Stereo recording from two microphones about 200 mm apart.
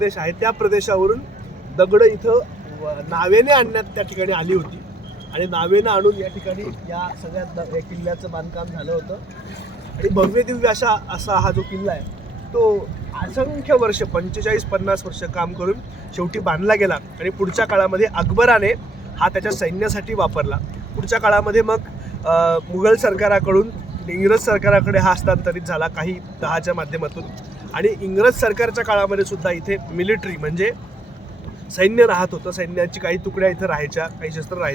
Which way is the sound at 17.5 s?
Centre (ahead or behind).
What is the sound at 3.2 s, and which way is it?
Speech, 20° right (ahead or behind).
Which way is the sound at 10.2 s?
20° right (ahead or behind).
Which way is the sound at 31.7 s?
5° right (ahead or behind).